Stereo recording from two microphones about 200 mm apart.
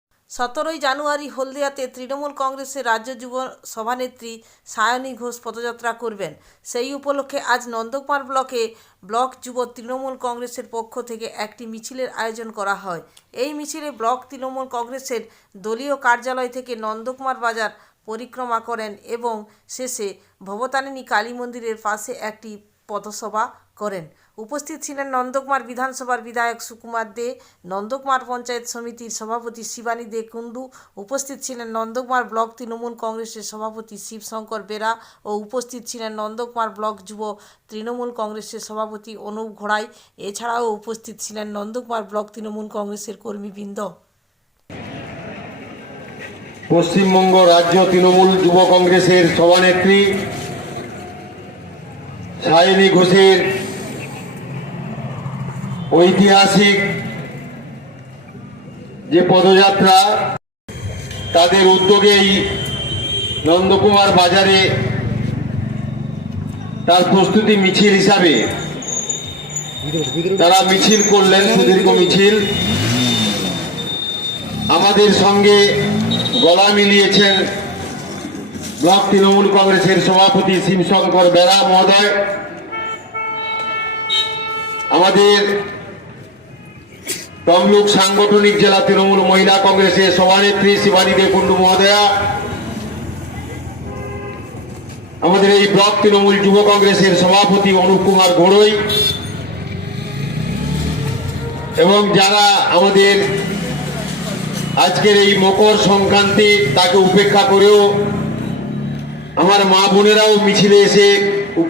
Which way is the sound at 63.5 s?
50° left (ahead or behind).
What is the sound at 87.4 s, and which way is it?
A man's voice, 55° left (ahead or behind).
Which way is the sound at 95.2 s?
50° left (ahead or behind).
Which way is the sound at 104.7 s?
50° left (ahead or behind).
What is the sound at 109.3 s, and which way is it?
A man's voice, 50° left (ahead or behind).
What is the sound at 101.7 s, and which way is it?
A man's voice, 50° left (ahead or behind).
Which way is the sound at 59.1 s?
50° left (ahead or behind).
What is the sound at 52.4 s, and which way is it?
A man's voice, 50° left (ahead or behind).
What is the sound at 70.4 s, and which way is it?
A man's voice, 50° left (ahead or behind).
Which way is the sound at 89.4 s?
50° left (ahead or behind).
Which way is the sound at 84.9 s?
55° left (ahead or behind).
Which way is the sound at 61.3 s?
50° left (ahead or behind).